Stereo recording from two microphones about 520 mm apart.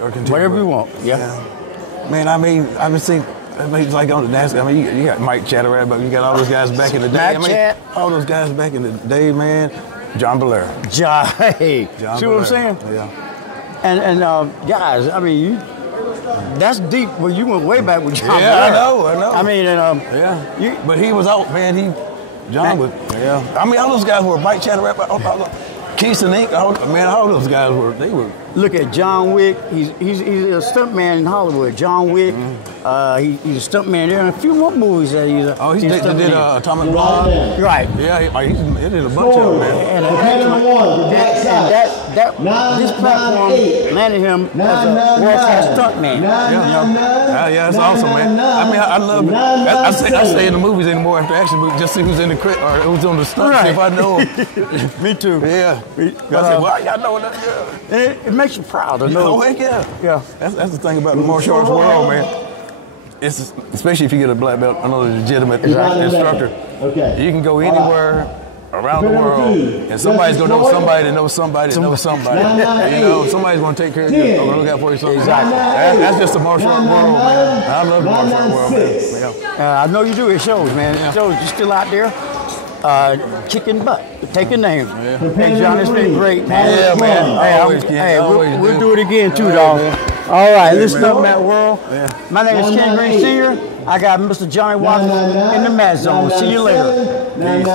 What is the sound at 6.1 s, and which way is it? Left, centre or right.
A man's voice, right.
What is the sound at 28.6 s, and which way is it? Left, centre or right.
Speech, left.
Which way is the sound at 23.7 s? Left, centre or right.
Right.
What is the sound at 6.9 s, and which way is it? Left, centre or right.
Speech, left.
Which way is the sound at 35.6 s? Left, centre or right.
Right.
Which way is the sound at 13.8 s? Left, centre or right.
Left.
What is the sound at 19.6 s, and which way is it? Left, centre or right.
Speech, left.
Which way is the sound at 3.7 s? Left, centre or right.
Right.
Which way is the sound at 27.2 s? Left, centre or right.
Right.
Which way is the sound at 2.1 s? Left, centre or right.
Right.